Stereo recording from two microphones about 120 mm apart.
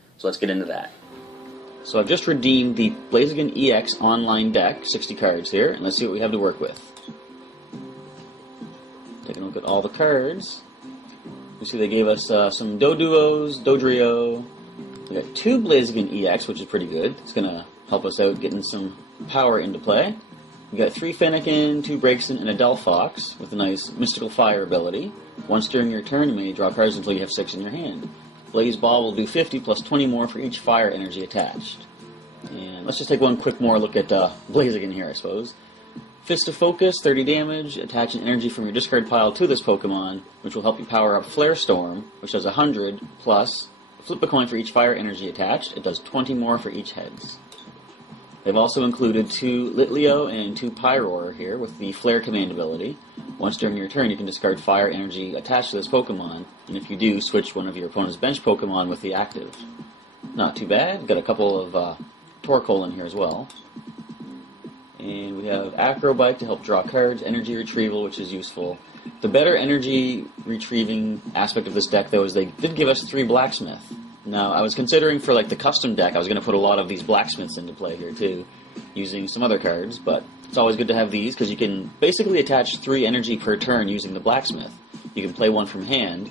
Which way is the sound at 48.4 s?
60° left (ahead or behind).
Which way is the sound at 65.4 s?
60° left (ahead or behind).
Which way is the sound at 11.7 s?
55° left (ahead or behind).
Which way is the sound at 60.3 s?
55° left (ahead or behind).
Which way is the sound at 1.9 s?
55° left (ahead or behind).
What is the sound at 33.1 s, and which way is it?
Speech, 60° left (ahead or behind).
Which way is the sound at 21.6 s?
55° left (ahead or behind).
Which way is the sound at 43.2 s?
60° left (ahead or behind).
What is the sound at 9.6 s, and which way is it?
Speech, 65° left (ahead or behind).